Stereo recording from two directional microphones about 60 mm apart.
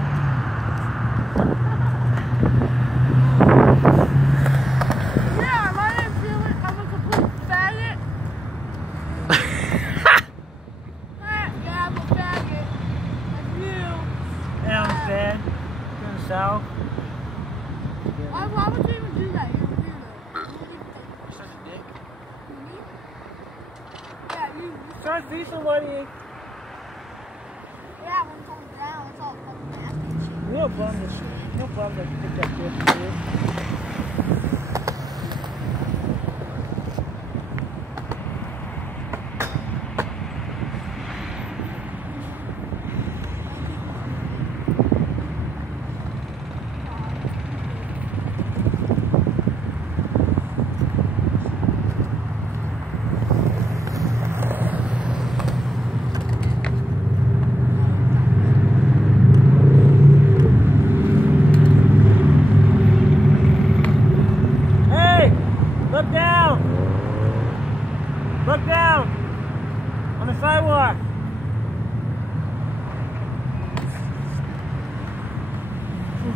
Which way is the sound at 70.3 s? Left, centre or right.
Right.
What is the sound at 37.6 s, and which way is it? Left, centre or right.
Vehicle, right.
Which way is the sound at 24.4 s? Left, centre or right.
Right.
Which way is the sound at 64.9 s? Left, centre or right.
Right.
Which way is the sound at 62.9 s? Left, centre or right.
Centre.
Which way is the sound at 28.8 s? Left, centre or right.
Right.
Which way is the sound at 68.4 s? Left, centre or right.
Right.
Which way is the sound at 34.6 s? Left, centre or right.
Right.